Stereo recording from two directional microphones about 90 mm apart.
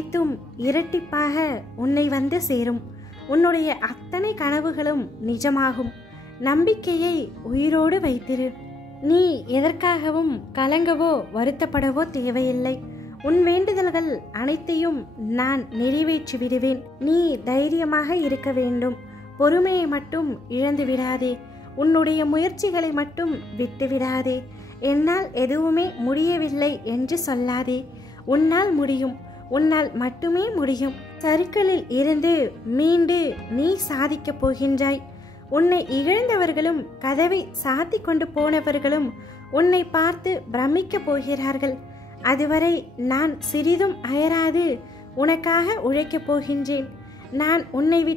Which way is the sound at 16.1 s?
40° left (ahead or behind).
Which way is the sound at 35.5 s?
35° left (ahead or behind).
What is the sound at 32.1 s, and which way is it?
A woman's voice, 40° left (ahead or behind).